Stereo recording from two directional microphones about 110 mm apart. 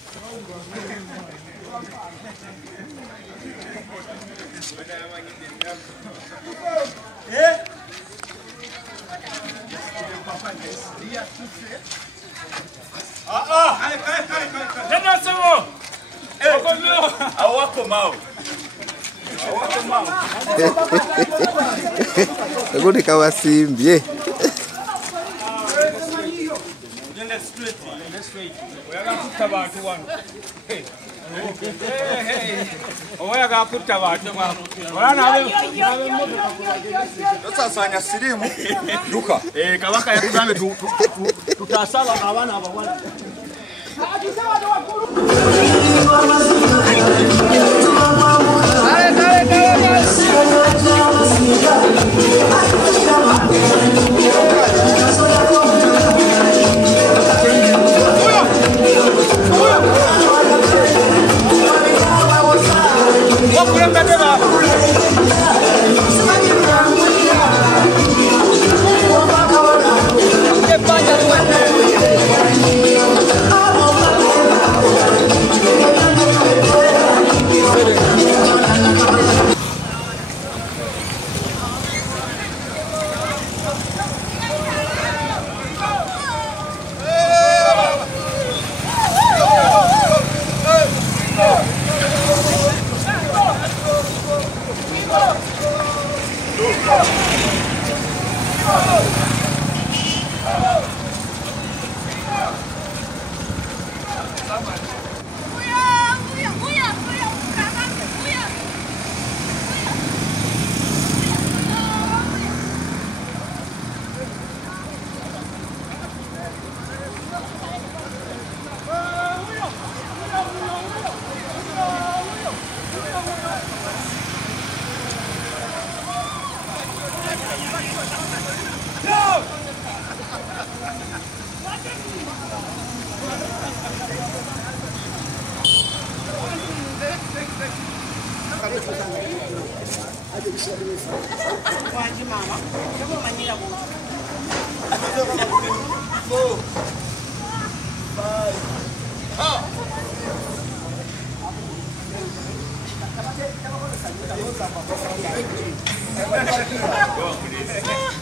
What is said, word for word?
Eh? Ah ah! Allez, allez, allez, allez! Viens c'est bon! Eh! Awa komao! Awa komao! Ego ni kawasimbie. Let's straight, let's straight. We are going to put about one. Hey, hey, hey. We are going to put about one. That's a sirimu. Luka. Eh, kabaka ya kuzame tu tutasala abana abana. Dale, dale, dale.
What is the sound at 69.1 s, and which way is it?
Music, 40° left (ahead or behind).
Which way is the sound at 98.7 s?
20° right (ahead or behind).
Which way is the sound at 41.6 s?
40° left (ahead or behind).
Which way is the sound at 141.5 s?
30° left (ahead or behind).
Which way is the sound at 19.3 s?
10° right (ahead or behind).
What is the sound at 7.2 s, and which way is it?
Speech, 20° left (ahead or behind).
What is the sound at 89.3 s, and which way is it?
Vehicle, 5° left (ahead or behind).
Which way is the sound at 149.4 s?
5° right (ahead or behind).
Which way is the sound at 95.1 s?
35° left (ahead or behind).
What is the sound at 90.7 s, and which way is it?
Vehicle, 15° left (ahead or behind).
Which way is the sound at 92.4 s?
30° left (ahead or behind).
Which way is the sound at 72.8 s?
40° left (ahead or behind).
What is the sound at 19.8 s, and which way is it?
Speech, 15° right (ahead or behind).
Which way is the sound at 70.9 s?
10° left (ahead or behind).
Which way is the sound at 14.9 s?
10° left (ahead or behind).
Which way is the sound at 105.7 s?
10° right (ahead or behind).